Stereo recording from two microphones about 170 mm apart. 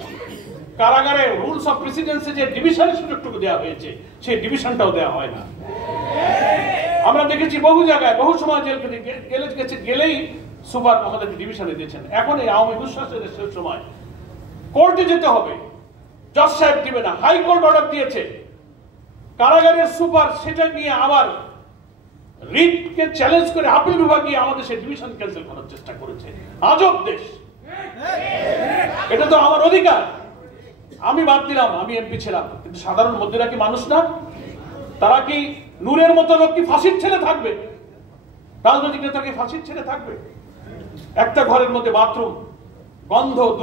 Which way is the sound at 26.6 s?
35° left (ahead or behind).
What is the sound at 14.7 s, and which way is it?
A man's voice, 35° left (ahead or behind).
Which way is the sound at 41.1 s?
35° left (ahead or behind).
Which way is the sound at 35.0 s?
35° left (ahead or behind).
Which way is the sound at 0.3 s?
40° left (ahead or behind).